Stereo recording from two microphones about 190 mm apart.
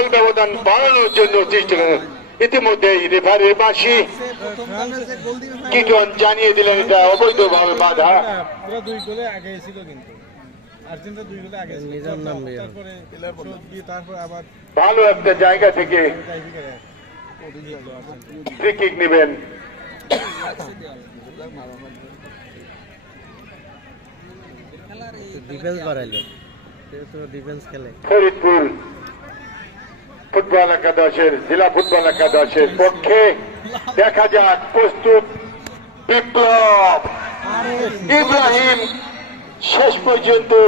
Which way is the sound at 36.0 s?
30° left (ahead or behind).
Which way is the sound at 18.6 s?
45° left (ahead or behind).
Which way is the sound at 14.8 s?
45° left (ahead or behind).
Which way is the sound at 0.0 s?
55° left (ahead or behind).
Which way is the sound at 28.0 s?
50° left (ahead or behind).